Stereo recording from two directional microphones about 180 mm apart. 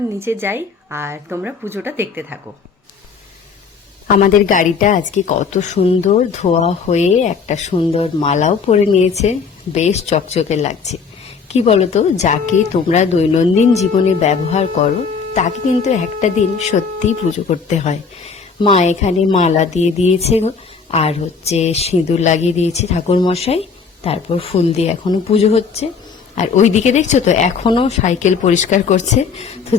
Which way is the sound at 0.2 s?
15° right (ahead or behind).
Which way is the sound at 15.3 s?
40° left (ahead or behind).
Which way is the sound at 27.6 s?
30° left (ahead or behind).